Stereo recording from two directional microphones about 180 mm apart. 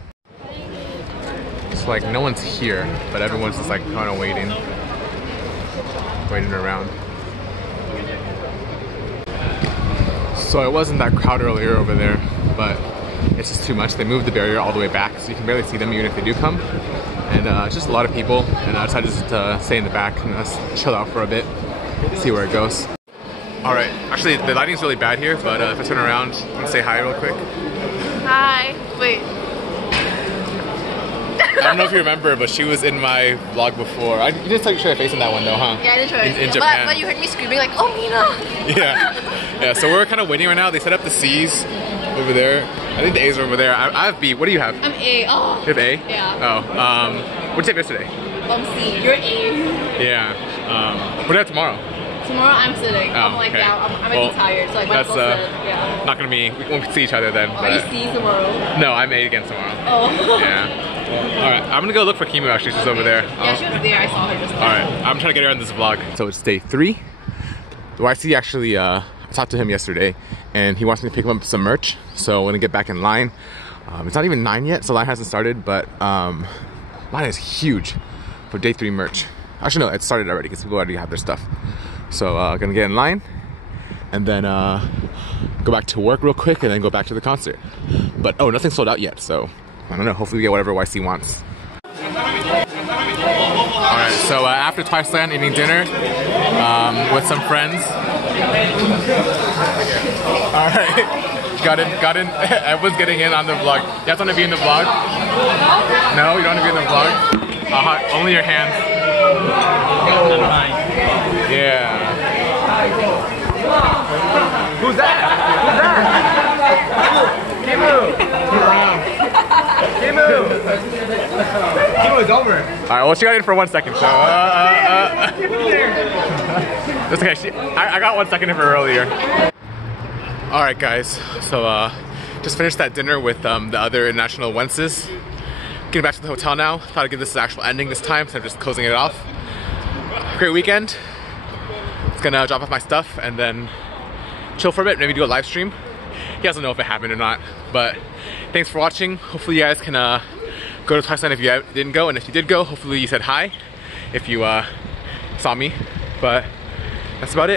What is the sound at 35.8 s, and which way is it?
A woman's voice, 20° left (ahead or behind).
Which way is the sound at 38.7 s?
35° right (ahead or behind).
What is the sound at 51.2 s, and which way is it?
A man's voice, 30° right (ahead or behind).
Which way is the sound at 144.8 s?
Centre (ahead or behind).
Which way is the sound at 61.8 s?
30° right (ahead or behind).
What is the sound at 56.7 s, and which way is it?
A man's voice, 25° right (ahead or behind).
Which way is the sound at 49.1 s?
40° left (ahead or behind).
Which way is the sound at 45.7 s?
20° right (ahead or behind).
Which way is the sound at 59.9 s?
35° left (ahead or behind).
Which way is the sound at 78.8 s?
5° right (ahead or behind).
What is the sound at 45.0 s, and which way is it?
Speech, 40° left (ahead or behind).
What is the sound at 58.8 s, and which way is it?
A man's voice, 25° right (ahead or behind).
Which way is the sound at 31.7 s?
35° right (ahead or behind).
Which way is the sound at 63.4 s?
40° left (ahead or behind).